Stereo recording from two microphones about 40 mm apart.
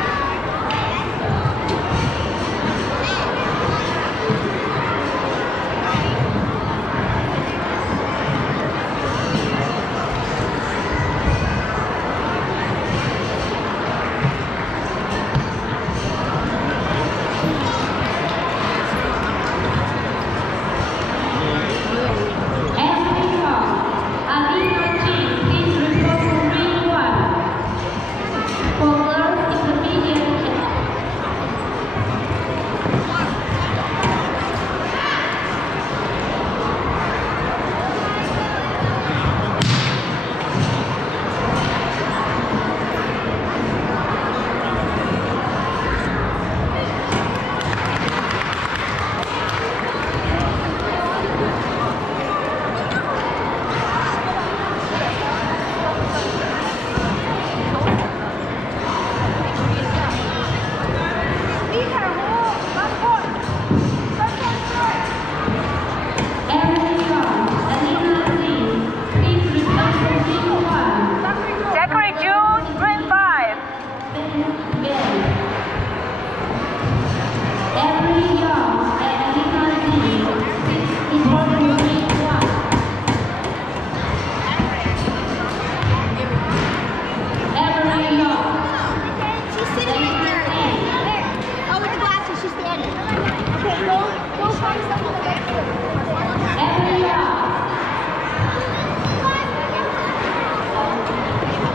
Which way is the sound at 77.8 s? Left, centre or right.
Right.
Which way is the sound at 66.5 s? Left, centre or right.
Right.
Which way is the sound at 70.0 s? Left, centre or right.
Right.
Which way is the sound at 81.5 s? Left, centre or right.
Right.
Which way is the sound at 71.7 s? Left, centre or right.
Right.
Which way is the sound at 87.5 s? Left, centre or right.
Right.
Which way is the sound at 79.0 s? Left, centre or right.
Right.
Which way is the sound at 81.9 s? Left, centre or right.
Right.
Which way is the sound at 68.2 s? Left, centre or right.
Right.